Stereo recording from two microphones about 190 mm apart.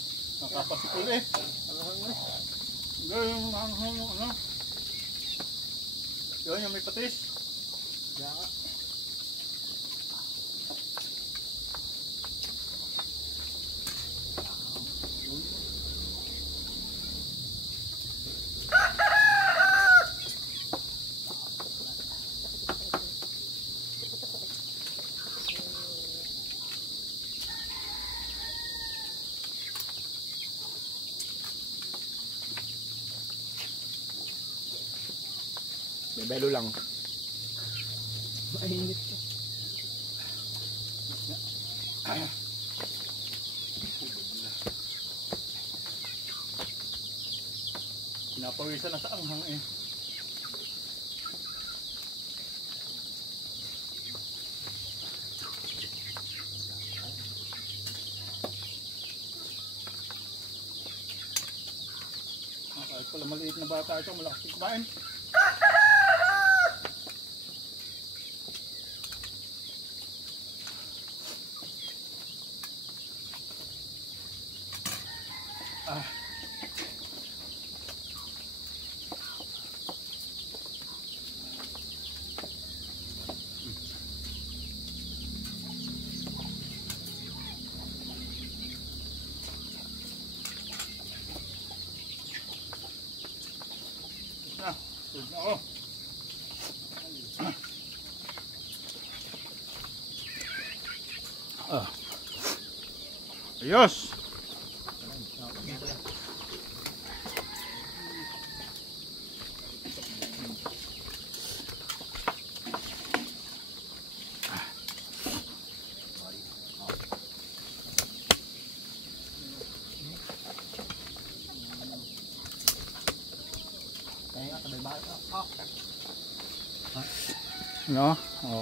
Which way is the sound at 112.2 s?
Centre (ahead or behind).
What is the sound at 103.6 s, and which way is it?
Speech, centre (ahead or behind).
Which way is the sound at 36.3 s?
5° right (ahead or behind).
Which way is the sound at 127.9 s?
10° left (ahead or behind).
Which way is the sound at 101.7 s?
20° right (ahead or behind).